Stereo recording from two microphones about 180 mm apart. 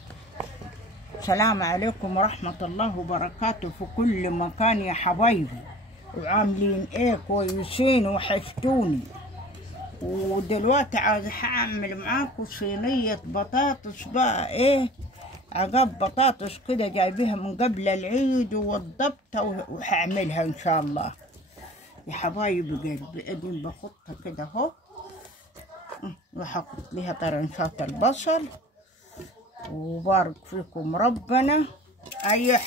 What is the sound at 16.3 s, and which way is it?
Speech, 35° left (ahead or behind).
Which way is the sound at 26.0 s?
45° left (ahead or behind).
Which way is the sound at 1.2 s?
20° left (ahead or behind).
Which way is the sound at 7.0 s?
40° left (ahead or behind).